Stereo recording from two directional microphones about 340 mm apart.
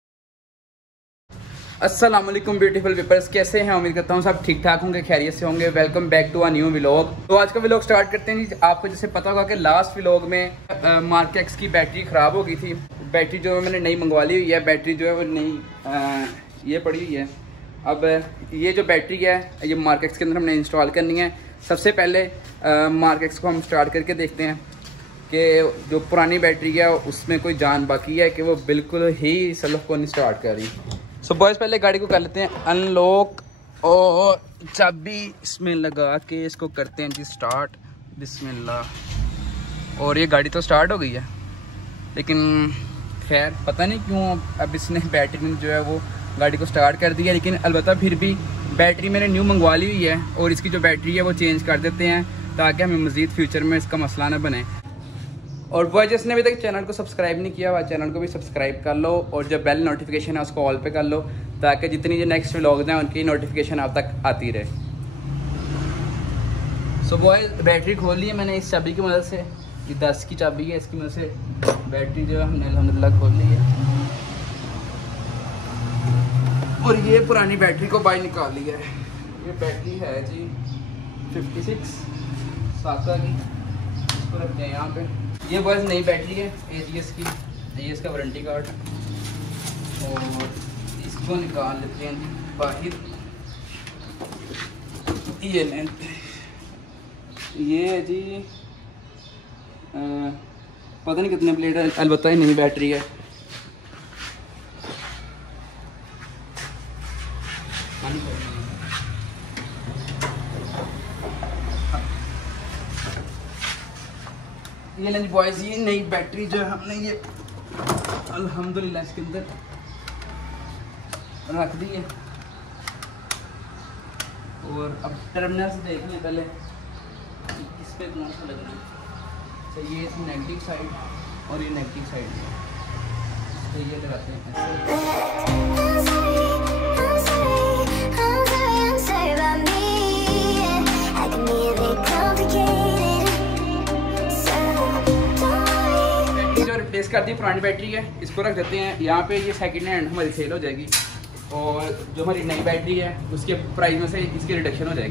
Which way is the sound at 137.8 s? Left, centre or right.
Centre.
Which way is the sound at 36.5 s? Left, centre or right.
Centre.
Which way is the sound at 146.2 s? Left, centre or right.
Centre.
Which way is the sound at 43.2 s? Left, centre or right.
Centre.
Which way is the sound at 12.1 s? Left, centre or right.
Centre.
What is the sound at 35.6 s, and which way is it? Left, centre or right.
Speech, left.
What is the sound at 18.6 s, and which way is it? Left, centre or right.
Speech, centre.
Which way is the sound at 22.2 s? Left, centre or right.
Centre.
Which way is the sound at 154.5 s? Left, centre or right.
Centre.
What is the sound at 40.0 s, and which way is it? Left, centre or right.
Speech, centre.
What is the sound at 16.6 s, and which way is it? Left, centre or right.
Speech, centre.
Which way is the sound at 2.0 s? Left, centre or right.
Centre.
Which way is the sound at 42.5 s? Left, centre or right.
Left.